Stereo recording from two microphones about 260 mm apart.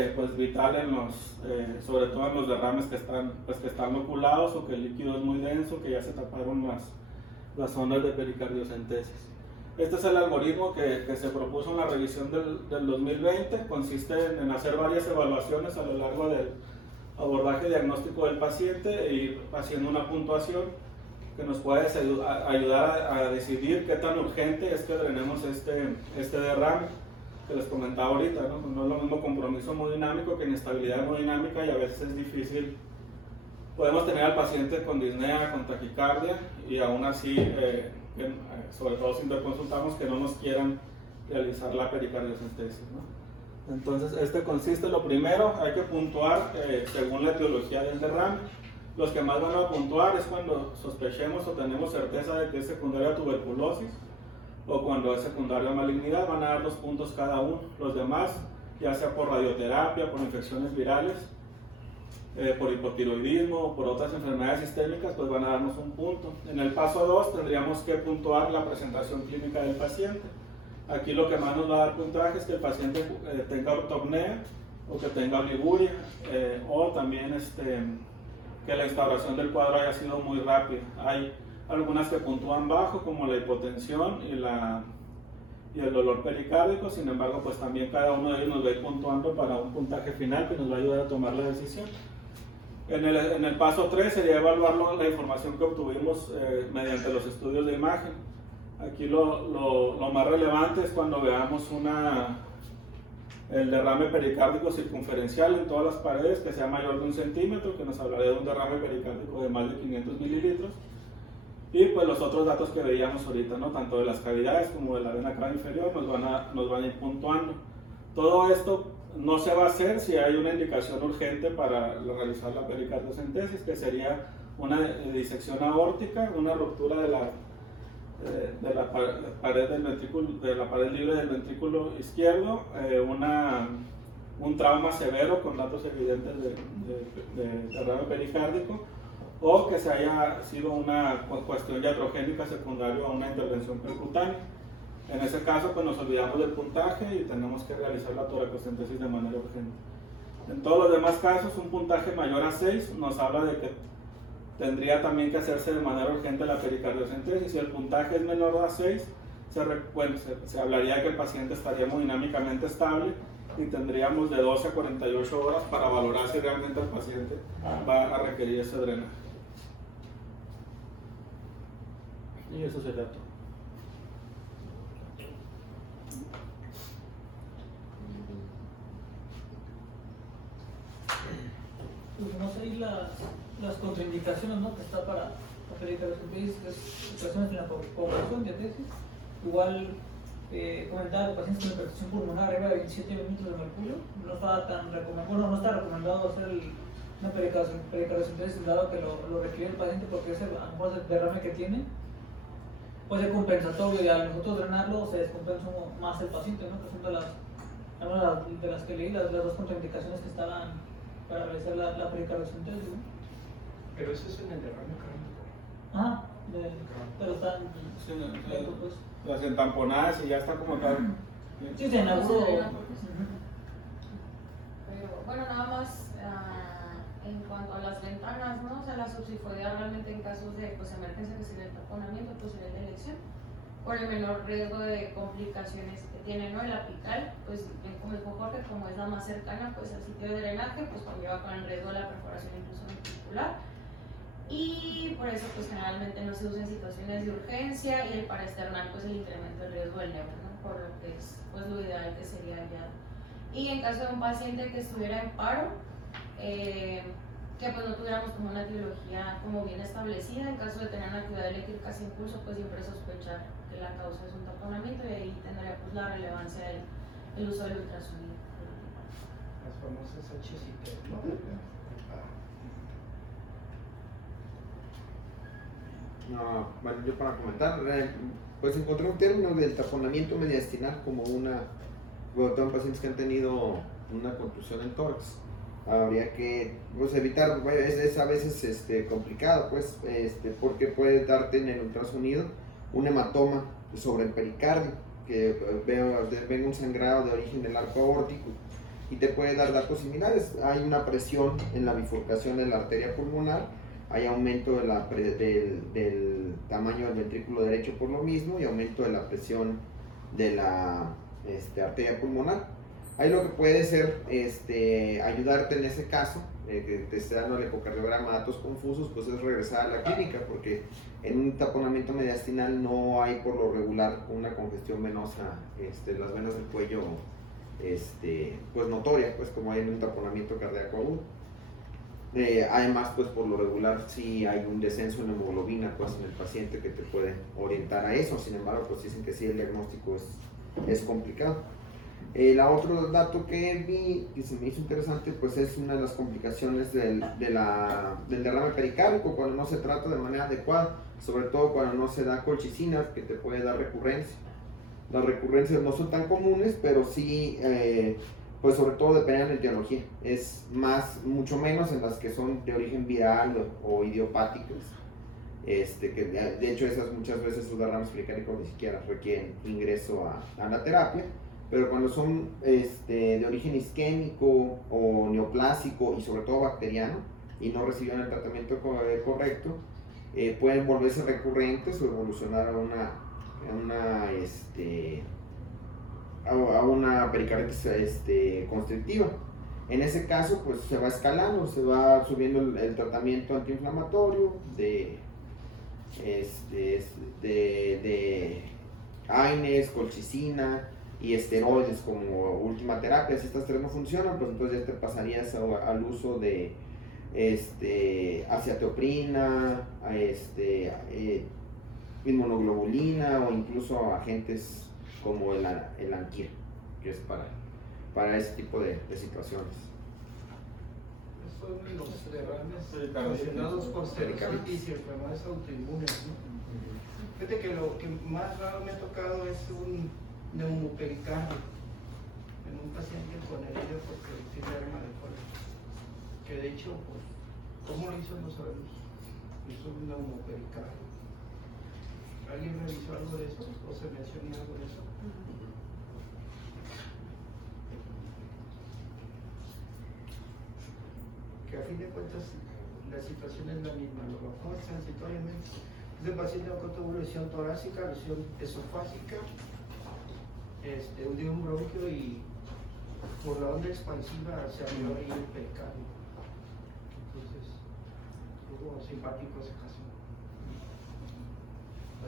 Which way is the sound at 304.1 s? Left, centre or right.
Left.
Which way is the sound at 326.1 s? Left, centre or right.
Left.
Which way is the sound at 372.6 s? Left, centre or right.
Left.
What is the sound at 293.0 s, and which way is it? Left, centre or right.
A man's voice, left.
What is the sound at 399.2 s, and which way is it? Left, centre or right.
Speech, left.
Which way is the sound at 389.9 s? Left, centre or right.
Left.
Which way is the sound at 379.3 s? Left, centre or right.
Left.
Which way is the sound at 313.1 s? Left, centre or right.
Left.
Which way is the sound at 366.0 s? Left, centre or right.
Left.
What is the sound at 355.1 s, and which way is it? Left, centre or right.
Speech, left.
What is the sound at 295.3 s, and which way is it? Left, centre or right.
A man's voice, left.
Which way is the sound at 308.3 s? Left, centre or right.
Left.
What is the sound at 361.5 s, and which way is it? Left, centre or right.
A man's voice, left.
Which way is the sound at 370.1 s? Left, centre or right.
Left.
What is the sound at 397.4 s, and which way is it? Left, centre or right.
Speech, left.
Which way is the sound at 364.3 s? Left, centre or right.
Left.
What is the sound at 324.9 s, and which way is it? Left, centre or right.
Speech, left.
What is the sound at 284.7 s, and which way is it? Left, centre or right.
A man's voice, left.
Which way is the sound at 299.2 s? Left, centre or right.
Left.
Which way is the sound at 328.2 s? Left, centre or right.
Left.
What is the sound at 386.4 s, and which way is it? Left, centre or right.
Speech, left.